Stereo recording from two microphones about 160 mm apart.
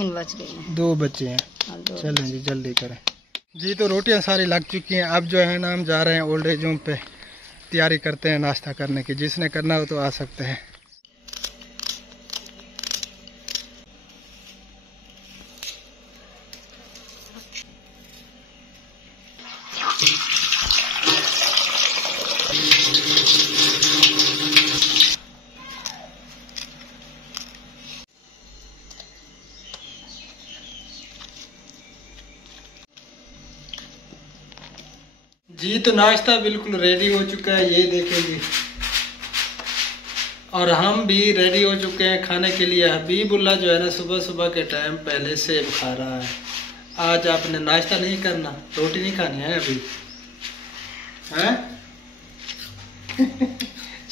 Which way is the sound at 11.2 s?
20° right (ahead or behind).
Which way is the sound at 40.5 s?
5° left (ahead or behind).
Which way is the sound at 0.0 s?
15° left (ahead or behind).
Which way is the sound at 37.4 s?
20° left (ahead or behind).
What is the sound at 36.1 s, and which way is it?
A man's voice, 5° left (ahead or behind).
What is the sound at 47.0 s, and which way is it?
Speech, 5° left (ahead or behind).